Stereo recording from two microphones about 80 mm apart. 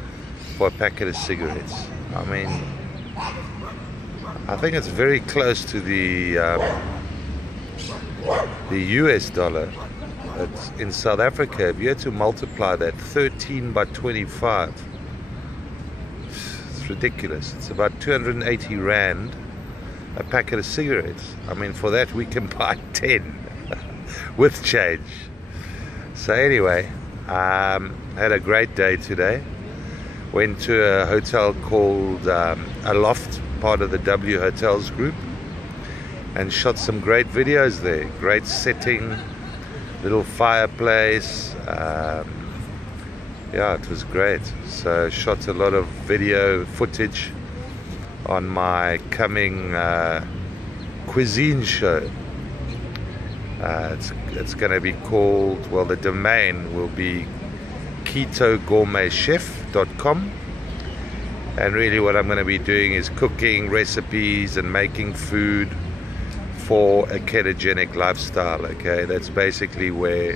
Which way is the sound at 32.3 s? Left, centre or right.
Centre.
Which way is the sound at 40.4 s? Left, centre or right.
Centre.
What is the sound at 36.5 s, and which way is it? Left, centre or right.
Speech, right.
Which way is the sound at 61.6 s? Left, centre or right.
Centre.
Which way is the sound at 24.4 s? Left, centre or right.
Right.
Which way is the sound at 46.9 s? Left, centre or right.
Right.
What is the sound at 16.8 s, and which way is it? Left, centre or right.
Speech, right.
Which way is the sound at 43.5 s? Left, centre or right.
Centre.